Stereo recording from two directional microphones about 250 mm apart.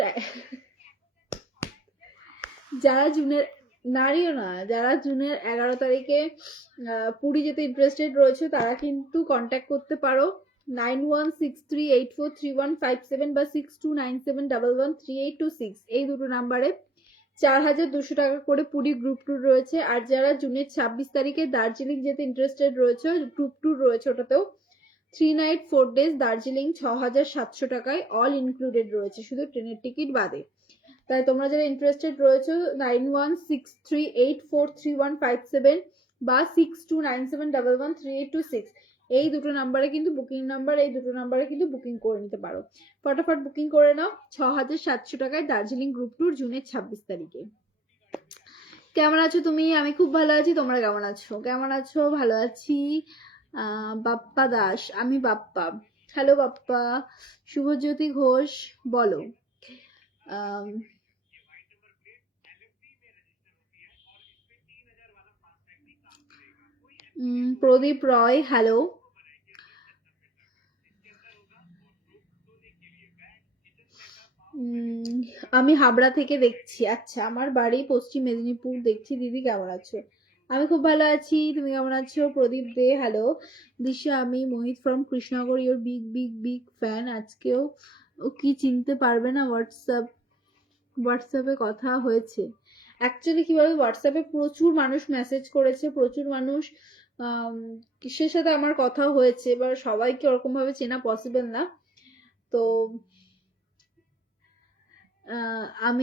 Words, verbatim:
যারা জুনের নারীও না যারা জুনের এগারো তারিখে পুরী যেতে ইন্টারেস্টেড রয়েছে তারা কিন্তু কন্ট্যাক্ট করতে পারো nine one six three eight four three one five seven বা six two nine seven double one three eight two six এই দুটো নাম্বারে। চার হাজার দুশো টাকা করে পুরী গ্রুপ ট্যুর রয়েছে। আর যারা জুনের ছাব্বিশ তারিখে দার্জিলিং যেতে ইন্টারেস্টেড রয়েছে গ্রুপ ট্যুর রয়েছে ওটাতেও three night four days Darjeeling ছ হাজার সাতশো টাকায় অল ইনক্লুডেড রয়েছে শুধু ট্রেনের টিকিট বাদে। তাই তোমরা যারা ইন্টারেস্টেড রয়েছে nine one six three eight four three one five seven বা six two nine seven double one three eight two six এই দুটো নাম্বারে কিন্তু বুকিং নাম্বার এই দুটো নাম্বারে কিন্তু বুকিং করে নিতে পারো। ফটাফট বুকিং করে নাও ছ হাজার সাতশো টাকায় দার্জিলিং গ্রুপ ট্যুর জুনের ছাব্বিশ তারিখে। কেমন আছো তুমি? আমি খুব ভালো আছি, তোমরা কেমন আছো? কেমন আছো? ভালো আছি। আহ বাপ্পা দাস, আমি বাপ্পা। হ্যালো বাপ্পা। শুভজ্যোতি ঘোষ বলো আহ প্রদীপ রয় হ্যালো। আমি হাবড়া থেকে দেখছি। আচ্ছা, আমার বাড়ি পশ্চিম মেদিনীপুর। দেখছি দিদি, কেমন আছো? আমি খুব ভালো আছি, তুমি কেমন আছো? প্রদীপ দে হ্যালো। দিশা আমি মোহিত from Krishnanagar, your big big big fan. আজকেও ও কি চিনতে পারবে না? হোয়াটসঅ্যাপ হোয়াটসঅ্যাপে কথা হয়েছে। অ্যাকচুয়ালি কি বলবো, হোয়াটসঅ্যাপে প্রচুর মানুষ মেসেজ করেছে, প্রচুর মানুষ কিসের সাথে আমার কথা হয়েছে, এবার সবাইকে ওরকম ভাবে চেনা পসিবল না। তো আমি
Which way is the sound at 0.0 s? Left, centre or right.
Centre.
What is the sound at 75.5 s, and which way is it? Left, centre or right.
A woman's voice, centre.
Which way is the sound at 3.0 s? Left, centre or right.
Left.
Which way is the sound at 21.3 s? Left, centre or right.
Centre.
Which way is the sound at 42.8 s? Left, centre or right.
Centre.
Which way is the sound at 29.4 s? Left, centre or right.
Centre.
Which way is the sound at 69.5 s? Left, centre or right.
Centre.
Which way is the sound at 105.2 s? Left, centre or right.
Centre.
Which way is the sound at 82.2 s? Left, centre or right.
Left.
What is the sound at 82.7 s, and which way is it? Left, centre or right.
A woman's voice, centre.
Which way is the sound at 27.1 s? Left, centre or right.
Centre.